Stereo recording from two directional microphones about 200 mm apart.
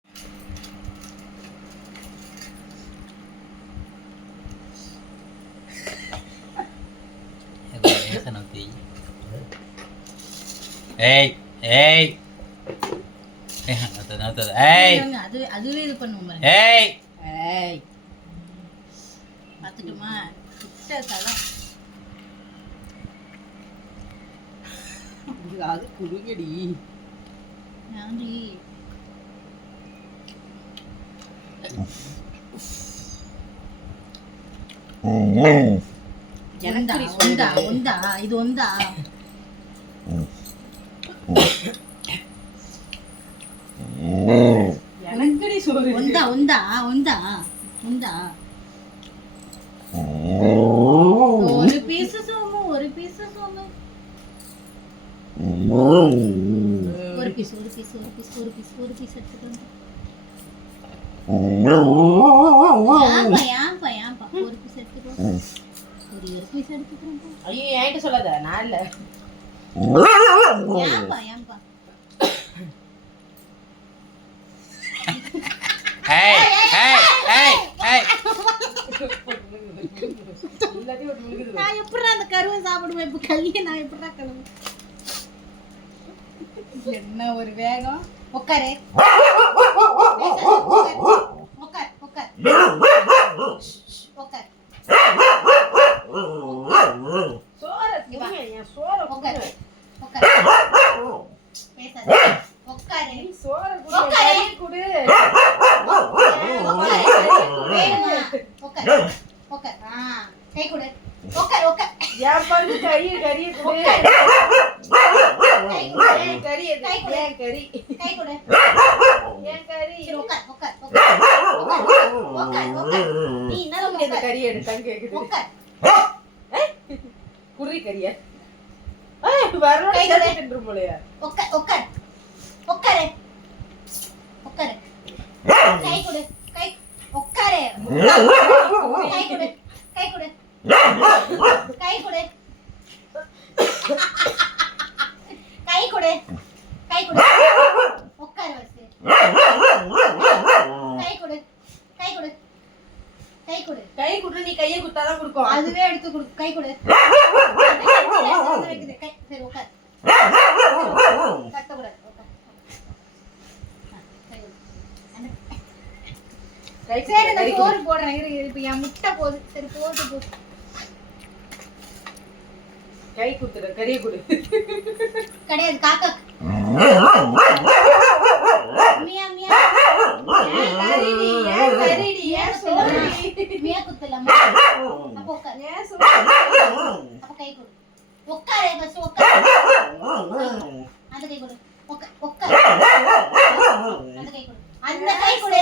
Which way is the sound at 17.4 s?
30° right (ahead or behind).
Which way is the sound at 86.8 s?
10° right (ahead or behind).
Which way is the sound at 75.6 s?
5° left (ahead or behind).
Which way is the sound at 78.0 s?
35° right (ahead or behind).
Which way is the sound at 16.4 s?
5° left (ahead or behind).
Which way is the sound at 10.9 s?
5° left (ahead or behind).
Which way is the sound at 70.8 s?
30° right (ahead or behind).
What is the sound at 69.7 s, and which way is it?
Dog, 10° right (ahead or behind).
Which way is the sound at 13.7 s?
5° left (ahead or behind).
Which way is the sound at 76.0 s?
Centre (ahead or behind).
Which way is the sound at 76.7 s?
5° left (ahead or behind).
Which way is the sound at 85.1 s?
Centre (ahead or behind).